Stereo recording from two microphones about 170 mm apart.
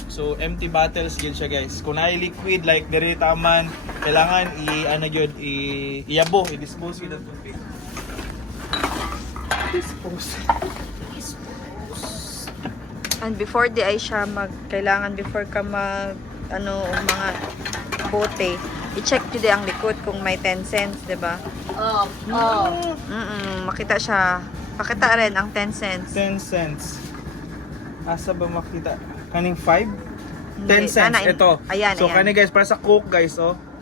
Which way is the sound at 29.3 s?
50° left (ahead or behind).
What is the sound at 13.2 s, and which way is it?
Speech, centre (ahead or behind).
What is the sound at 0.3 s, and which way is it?
Speech, 30° left (ahead or behind).